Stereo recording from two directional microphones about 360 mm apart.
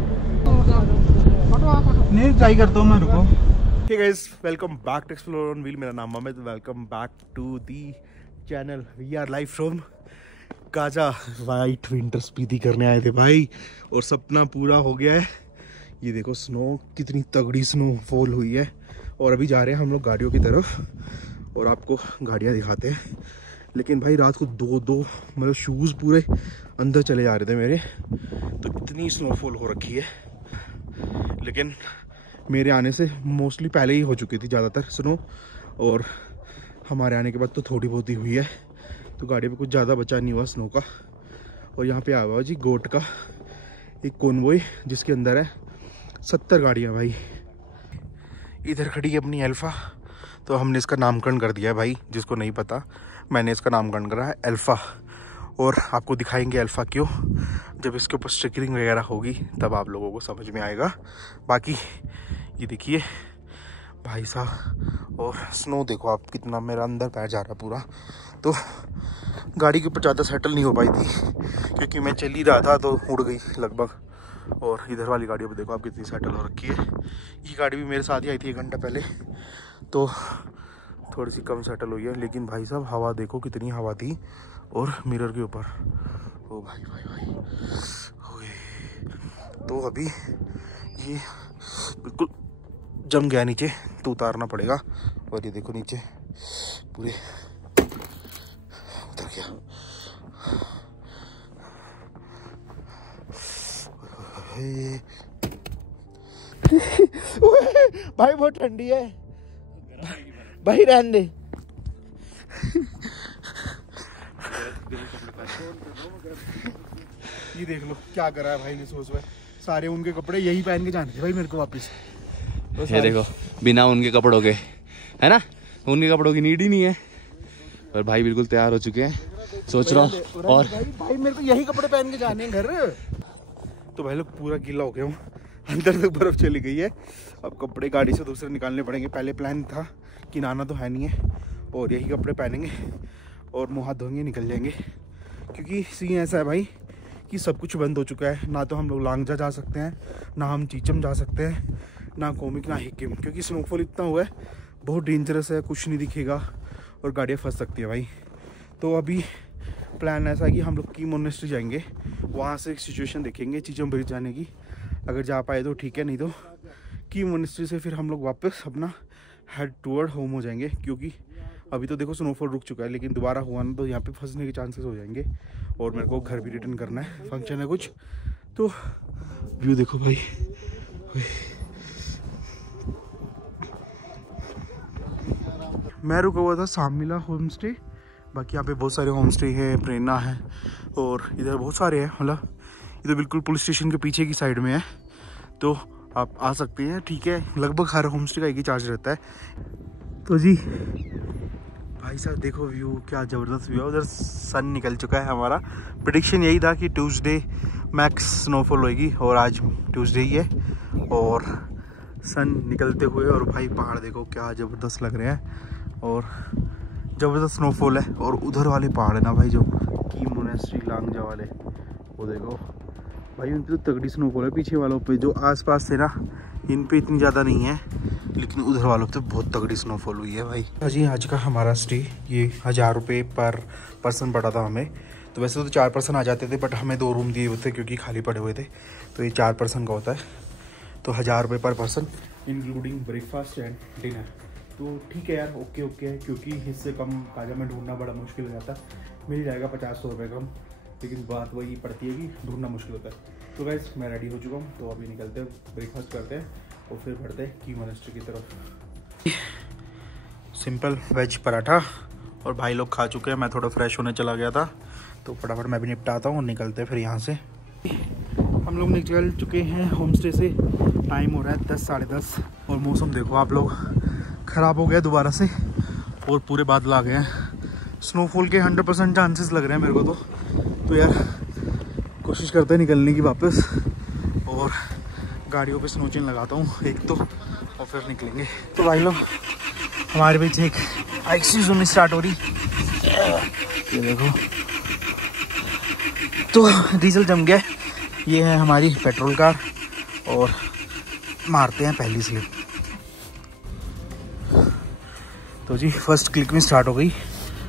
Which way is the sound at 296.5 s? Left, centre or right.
Centre.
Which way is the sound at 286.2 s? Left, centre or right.
Left.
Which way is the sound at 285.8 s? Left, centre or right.
Centre.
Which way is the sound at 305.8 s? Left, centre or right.
Centre.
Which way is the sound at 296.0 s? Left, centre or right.
Left.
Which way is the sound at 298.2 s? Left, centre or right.
Centre.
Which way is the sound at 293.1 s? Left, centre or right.
Centre.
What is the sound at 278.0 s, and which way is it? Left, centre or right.
A man's voice, centre.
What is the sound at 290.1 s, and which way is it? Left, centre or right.
Speech, centre.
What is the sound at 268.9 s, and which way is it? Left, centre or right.
Speech, left.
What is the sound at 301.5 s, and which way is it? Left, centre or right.
Speech, centre.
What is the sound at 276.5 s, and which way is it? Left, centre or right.
Speech, left.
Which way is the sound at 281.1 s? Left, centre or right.
Centre.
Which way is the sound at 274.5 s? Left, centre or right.
Centre.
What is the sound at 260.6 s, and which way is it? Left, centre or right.
Speech, centre.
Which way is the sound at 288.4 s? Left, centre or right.
Centre.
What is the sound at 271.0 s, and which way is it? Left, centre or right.
Speech, centre.